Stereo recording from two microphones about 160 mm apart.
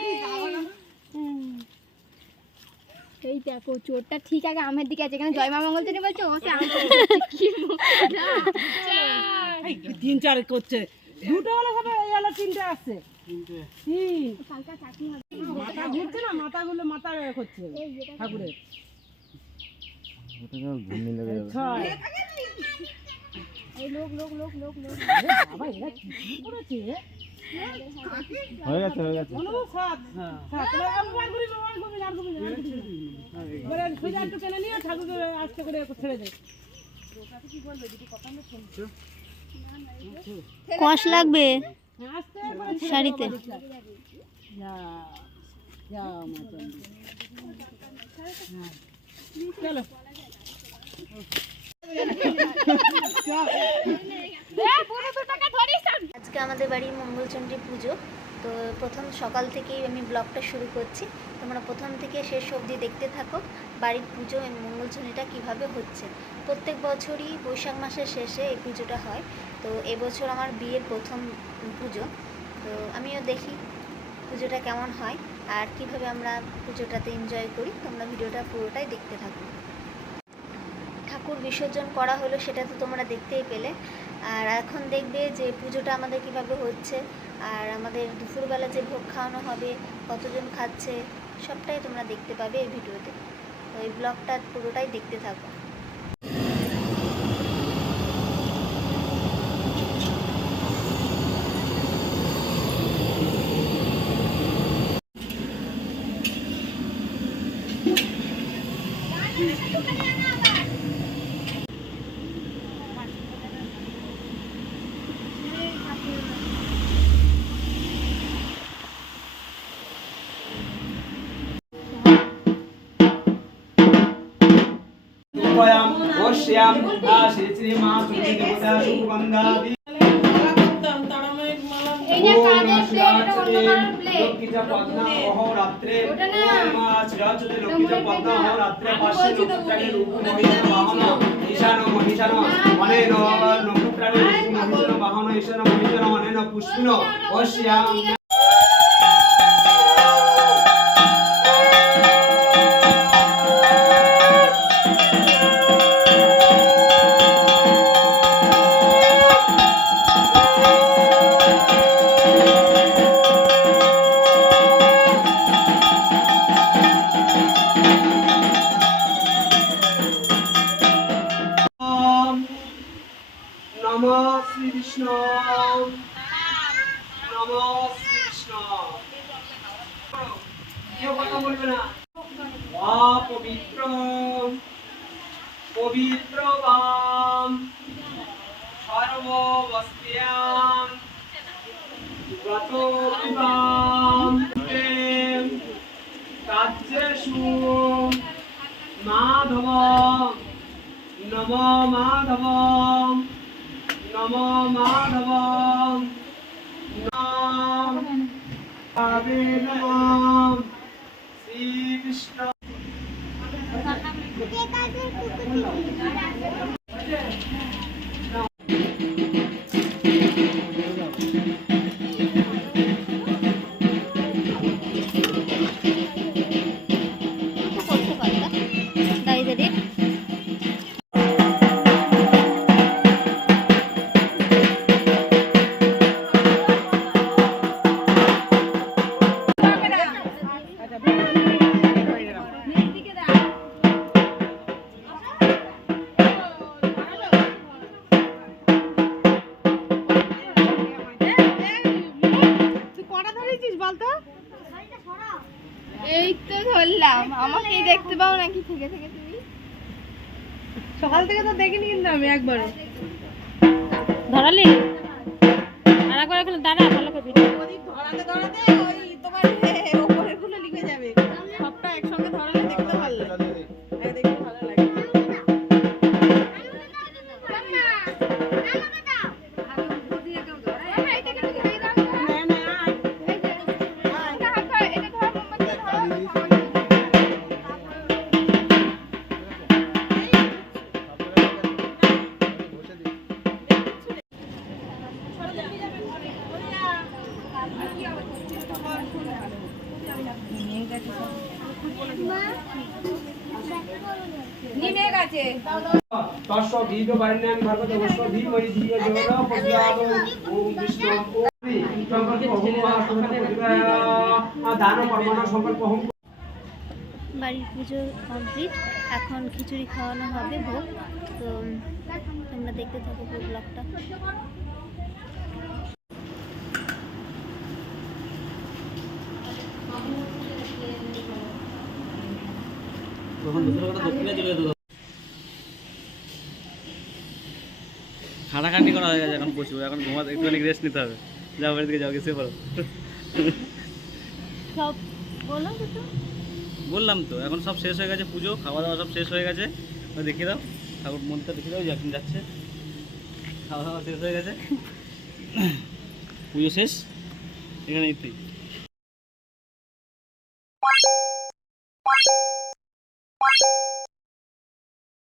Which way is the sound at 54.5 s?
10° right (ahead or behind).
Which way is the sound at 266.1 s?
5° left (ahead or behind).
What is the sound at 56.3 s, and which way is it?
A woman's voice, centre (ahead or behind).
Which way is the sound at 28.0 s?
30° right (ahead or behind).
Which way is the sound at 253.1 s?
15° left (ahead or behind).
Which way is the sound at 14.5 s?
45° left (ahead or behind).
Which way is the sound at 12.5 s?
Centre (ahead or behind).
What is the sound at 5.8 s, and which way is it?
A woman's voice, 60° right (ahead or behind).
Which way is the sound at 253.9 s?
Centre (ahead or behind).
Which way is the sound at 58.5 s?
5° left (ahead or behind).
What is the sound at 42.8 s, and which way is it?
Speech, 10° right (ahead or behind).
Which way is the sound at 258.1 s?
10° left (ahead or behind).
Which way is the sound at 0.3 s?
10° right (ahead or behind).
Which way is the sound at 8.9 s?
65° right (ahead or behind).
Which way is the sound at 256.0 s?
85° right.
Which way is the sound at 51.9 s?
65° right (ahead or behind).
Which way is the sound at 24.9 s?
5° right (ahead or behind).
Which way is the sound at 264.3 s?
10° left (ahead or behind).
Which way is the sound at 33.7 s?
55° left (ahead or behind).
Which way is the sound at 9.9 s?
60° right (ahead or behind).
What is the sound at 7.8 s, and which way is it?
Speech, 5° right (ahead or behind).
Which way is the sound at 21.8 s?
60° left (ahead or behind).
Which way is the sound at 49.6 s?
60° left (ahead or behind).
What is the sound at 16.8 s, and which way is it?
Speech, 25° right (ahead or behind).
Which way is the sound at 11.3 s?
35° right (ahead or behind).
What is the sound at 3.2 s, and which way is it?
Speech, 75° left (ahead or behind).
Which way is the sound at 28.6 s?
35° left (ahead or behind).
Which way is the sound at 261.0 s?
55° left (ahead or behind).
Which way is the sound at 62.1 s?
5° left (ahead or behind).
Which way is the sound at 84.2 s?
5° left (ahead or behind).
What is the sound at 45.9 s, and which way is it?
Speech, 30° left (ahead or behind).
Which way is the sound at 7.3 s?
90° right.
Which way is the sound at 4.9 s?
15° right (ahead or behind).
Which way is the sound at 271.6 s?
45° left (ahead or behind).